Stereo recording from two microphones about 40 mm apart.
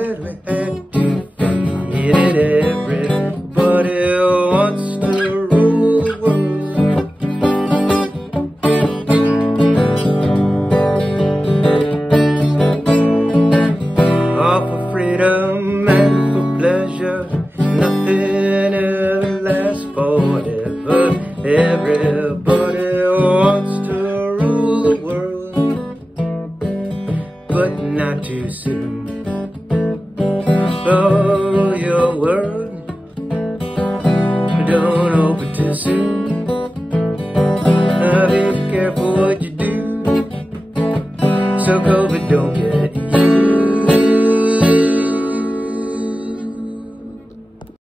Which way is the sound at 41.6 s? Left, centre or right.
Right.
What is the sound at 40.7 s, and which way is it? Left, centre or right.
Music, left.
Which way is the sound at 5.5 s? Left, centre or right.
Right.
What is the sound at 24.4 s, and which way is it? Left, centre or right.
Music, right.